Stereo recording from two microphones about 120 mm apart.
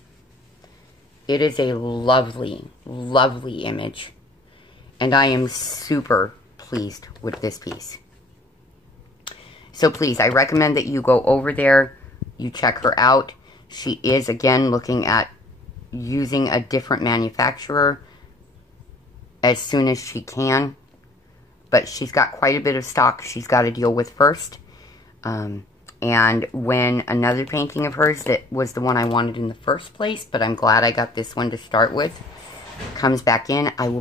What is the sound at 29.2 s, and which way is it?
Speech, 45° left (ahead or behind).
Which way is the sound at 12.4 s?
35° left (ahead or behind).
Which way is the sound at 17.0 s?
30° left (ahead or behind).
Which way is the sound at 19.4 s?
35° left (ahead or behind).